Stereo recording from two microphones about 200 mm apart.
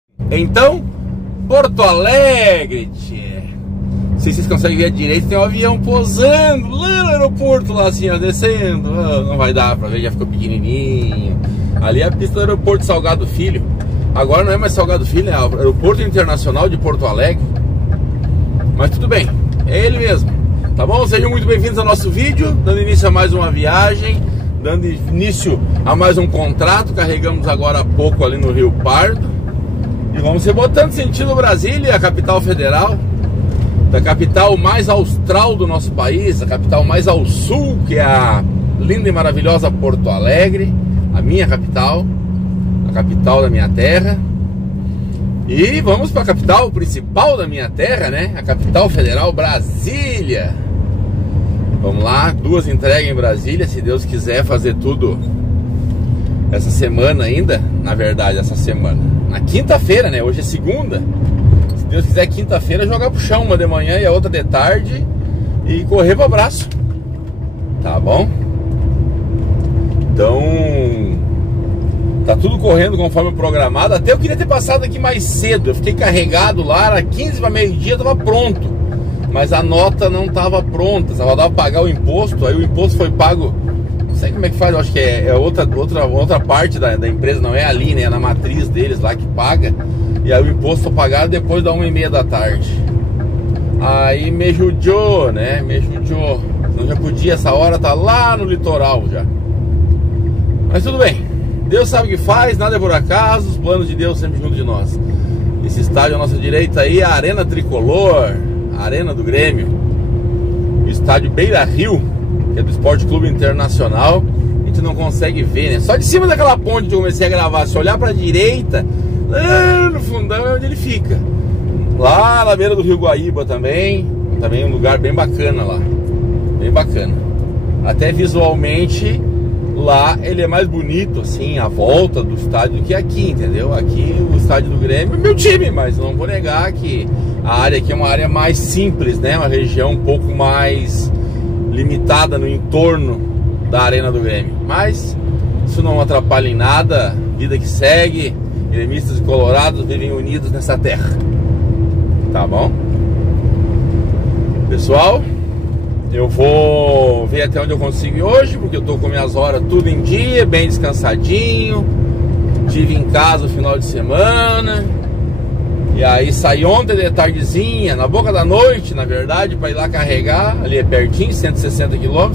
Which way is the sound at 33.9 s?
20° left (ahead or behind).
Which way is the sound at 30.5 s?
20° left (ahead or behind).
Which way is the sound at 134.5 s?
20° left (ahead or behind).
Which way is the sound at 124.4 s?
15° left (ahead or behind).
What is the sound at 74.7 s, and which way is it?
Speech, 50° left (ahead or behind).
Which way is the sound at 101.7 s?
20° left (ahead or behind).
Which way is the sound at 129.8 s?
20° left (ahead or behind).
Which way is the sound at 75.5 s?
20° left (ahead or behind).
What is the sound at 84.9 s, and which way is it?
Speech, 20° left (ahead or behind).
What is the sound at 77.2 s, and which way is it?
Speech, 45° left (ahead or behind).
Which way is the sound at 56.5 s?
20° left (ahead or behind).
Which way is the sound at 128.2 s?
20° left (ahead or behind).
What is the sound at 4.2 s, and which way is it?
Speech, 20° left (ahead or behind).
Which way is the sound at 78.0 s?
20° left (ahead or behind).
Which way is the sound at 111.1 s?
20° left (ahead or behind).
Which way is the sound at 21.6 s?
20° left (ahead or behind).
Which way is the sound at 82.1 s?
20° left (ahead or behind).